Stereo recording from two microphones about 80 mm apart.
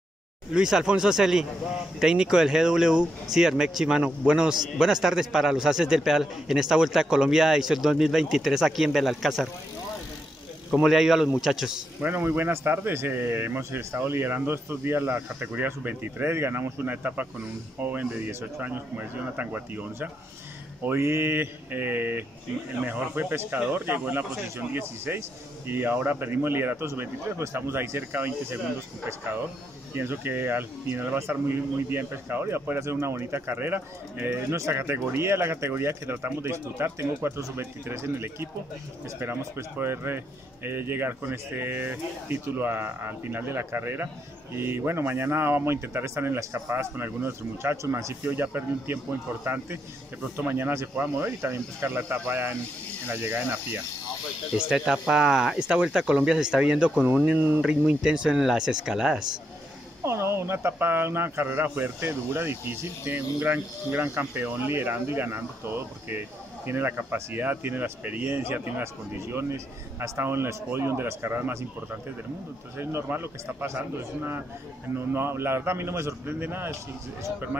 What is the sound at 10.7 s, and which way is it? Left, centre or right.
Speech, centre.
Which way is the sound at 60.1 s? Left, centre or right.
Right.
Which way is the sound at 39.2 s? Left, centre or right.
Right.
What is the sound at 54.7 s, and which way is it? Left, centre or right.
Speech, centre.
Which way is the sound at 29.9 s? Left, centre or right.
Right.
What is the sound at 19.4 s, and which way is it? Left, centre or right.
Speech, right.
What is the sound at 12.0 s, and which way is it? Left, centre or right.
A man's voice, right.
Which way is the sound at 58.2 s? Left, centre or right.
Centre.